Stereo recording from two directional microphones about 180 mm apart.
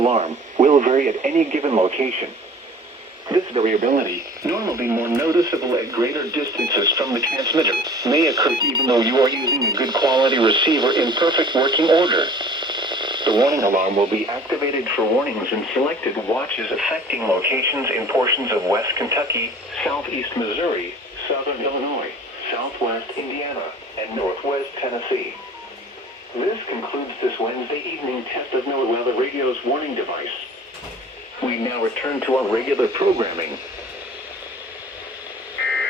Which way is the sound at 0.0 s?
30° right (ahead or behind).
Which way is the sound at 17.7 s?
15° right (ahead or behind).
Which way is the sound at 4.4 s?
20° right (ahead or behind).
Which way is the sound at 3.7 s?
45° right (ahead or behind).